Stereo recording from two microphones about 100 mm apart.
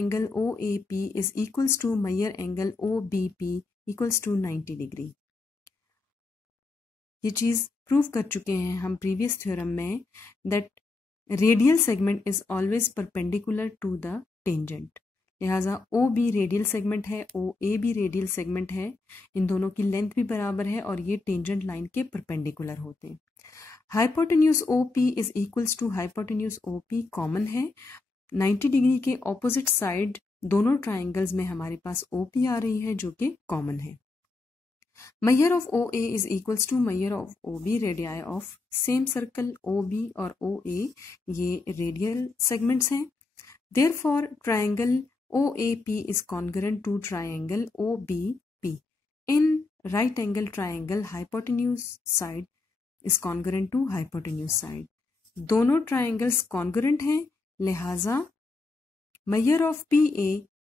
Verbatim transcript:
angle O A P is equals to Mayer angle O B P equals to ninety degree. ये चीज़ prove कर चुके हैं हम previous theorem में that radial segment is always perpendicular to the tangent. लिहाजा O B radial segment है, O A भी radial segment है, इन दोनों की लेंथ भी बराबर है और ये टेंजेंट लाइन के परपेंडिकुलर होते हैं. Hypotenuse O P is equals to hypotenuse O P common है. नाइन्टी डिग्री के ऑपोजिट साइड दोनों ट्राइंगल्स में हमारे पास O P आ रही है जो कि कॉमन है. Measure of O A is equals to measure of O B radii of same circle O B और O A ये रेडियल सेगमेंट्स हैं. Therefore triangle O A P is congruent to triangle O B P. In right angle triangle hypotenuse side is congruent to hypotenuse side. दोनों triangles congruent हैं, लिहाजा measure of P A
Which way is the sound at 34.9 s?
30° left (ahead or behind).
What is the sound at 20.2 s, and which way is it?
A woman's voice, 25° left (ahead or behind).